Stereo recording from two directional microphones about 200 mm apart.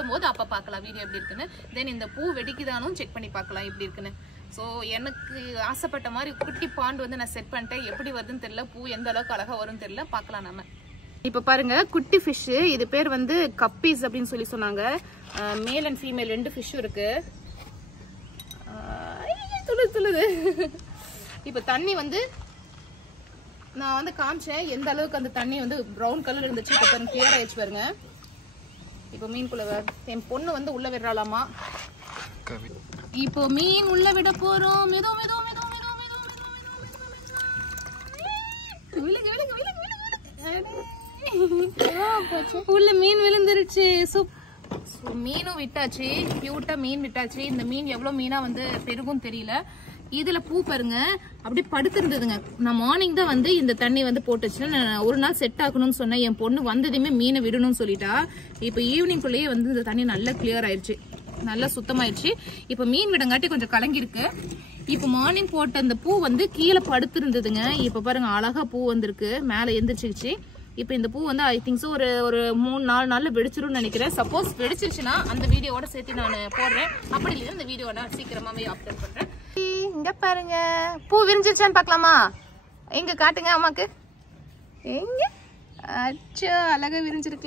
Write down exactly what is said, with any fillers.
போது அப்ப பார்க்கலாம் வீடியோ எப்படி இருக்குன்னு. தென் இந்த பூ வெடிக்குதானும் செக் பண்ணி பார்க்கலாம் எப்படி இருக்குன்னு. ஸோ எனக்கு ஆசைப்பட்ட மாதிரி குட்டி பாண்ட் வந்து நான் செட் பண்ணிட்டேன். எப்படி வருதுன்னு தெரியல, பூ எந்த அளவுக்கு அழகா வரும்னு தெரியல, பார்க்கலாம் நம்ம. இப்ப பாருங்க குட்டி ஃபிஷ், இது பேர் வந்து கப்பீஸ் அப்படின்னு சொல்லி சொன்னாங்க. மேல் அண்ட் ஃபீமேல் ரெண்டு ஃபிஷ்ஷும் இருக்கு. துளு துளுது. இப்ப தண்ணி வந்து நான் வந்து காமிச்சேன் எந்த அளவுக்கு அந்த தண்ணி வந்து ப்ரௌன் கலர் இருந்துச்சு. இப்ப பாருங்க கிளியர் ஆயிடுச்சு பாருங்க. இப்ப மீன்குள்ள என் பொண்ணு வந்து உள்ள விடுறாளாமா. இப்போ மீன் உள்ள விட போறோம். மெதோ மெதோ மெதோ மெதோ மெதோ விழுங்க விழுங்க விழுங்க விழுங்க. உள்ள மீன் விழுந்துருச்சு. மீனும் விட்டாச்சு, கியூட்டா மீன் விட்டாச்சு. இந்த மீன் எவ்வளவு மீனா வந்து பெருகும் தெரியல. இதுல பூ பாருங்க அப்படி படுத்திருந்ததுங்க. நான் மார்னிங் தான் வந்து இந்த தண்ணி வந்து போட்டுச்சு. நான் ஒரு நாள் செட் ஆகணும்னு சொன்னேன். என் பொண்ணு வந்ததுமே மீனை விடணும்னு சொல்லிட்டா. இப்ப ஈவினிங் குள்ளேயே வந்து இந்த தண்ணி நல்லா கிளியர் ஆயிடுச்சு, நல்லா சுத்தமாயிடுச்சு. இப்ப மீன் விடங்காட்டி கொஞ்சம் கலங்கி இருக்கு. இப்ப மார்னிங் போட்ட அந்த பூ வந்து கீழே படுத்திருந்ததுங்க. இப்ப பாருங்க அழகா பூ வந்திருக்கு, மேல எந்திரிச்சிருச்சு. இப்ப இந்த பூ வந்து ஐ திங்க் ஒரு ஒரு மூணு நாலு நாள்ல வெடிச்சிரும்னு நினைக்கிறேன். சப்போஸ் வெடிச்சிருச்சுன்னா அந்த வீடியோட சேர்த்து நான் போடுறேன். அப்படி இல்லையா இந்த வீடியோ நான் சீக்கிரமாவே அப்லோட் பண்றேன். இங்க பாருங்க பூ விரிஞ்சிருச்சான்னு பாக்கலாமா? எங்க காட்டுங்க அம்மாக்கு. எங்க அச்சோ அழகா விரிஞ்சிருக்கு.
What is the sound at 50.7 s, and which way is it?
A woman's voice, 15° right (ahead or behind).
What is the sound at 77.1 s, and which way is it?
Speech, centre (ahead or behind).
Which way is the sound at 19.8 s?
5° right (ahead or behind).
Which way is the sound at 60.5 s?
5° right (ahead or behind).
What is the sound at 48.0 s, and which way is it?
A woman's voice, 10° right (ahead or behind).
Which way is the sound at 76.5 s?
50° left (ahead or behind).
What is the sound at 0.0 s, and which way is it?
A woman's voice, centre (ahead or behind).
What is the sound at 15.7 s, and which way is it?
A woman's voice, 5° right (ahead or behind).